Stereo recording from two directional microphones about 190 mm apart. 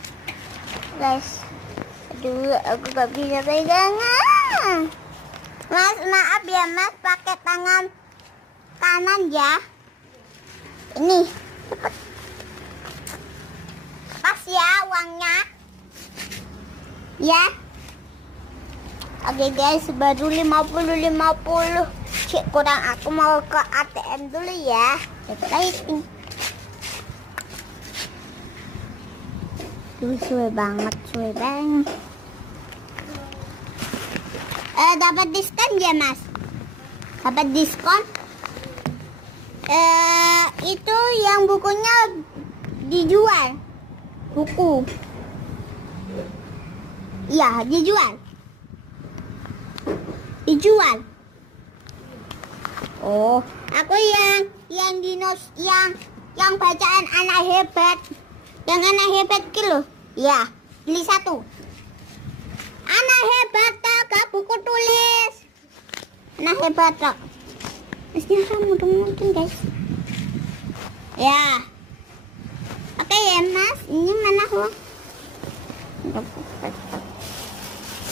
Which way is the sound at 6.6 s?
5° left (ahead or behind).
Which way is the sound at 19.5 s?
5° right (ahead or behind).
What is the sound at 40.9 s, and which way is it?
Child singing, 10° right (ahead or behind).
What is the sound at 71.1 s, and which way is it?
A child's voice, 35° right (ahead or behind).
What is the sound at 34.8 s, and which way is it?
Speech, 20° right (ahead or behind).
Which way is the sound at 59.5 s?
Centre (ahead or behind).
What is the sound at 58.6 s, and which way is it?
Child singing, 25° right (ahead or behind).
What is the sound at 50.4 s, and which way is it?
A woman's voice, 30° right (ahead or behind).